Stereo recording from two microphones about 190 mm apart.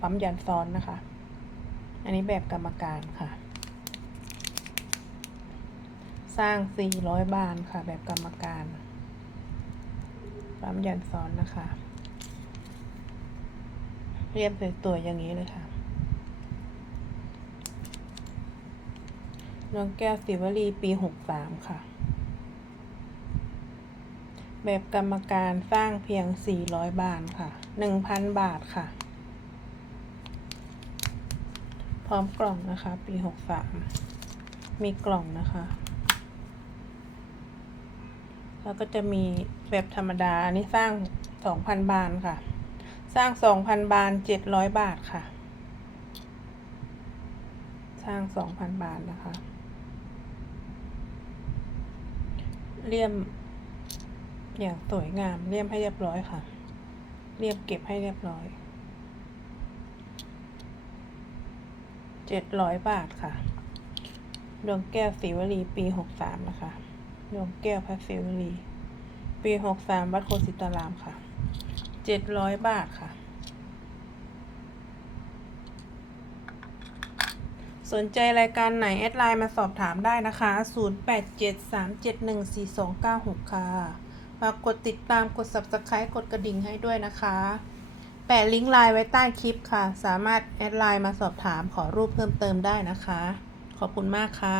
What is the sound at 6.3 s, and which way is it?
A woman's voice, 5° right (ahead or behind).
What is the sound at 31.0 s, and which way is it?
Scissors, 15° left (ahead or behind).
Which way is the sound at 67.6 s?
5° right (ahead or behind).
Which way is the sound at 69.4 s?
5° right (ahead or behind).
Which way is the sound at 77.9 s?
Centre (ahead or behind).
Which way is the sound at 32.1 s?
5° right (ahead or behind).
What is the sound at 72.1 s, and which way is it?
A woman's voice, 5° right (ahead or behind).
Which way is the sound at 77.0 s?
5° left (ahead or behind).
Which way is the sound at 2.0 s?
5° right (ahead or behind).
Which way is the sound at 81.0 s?
30° right (ahead or behind).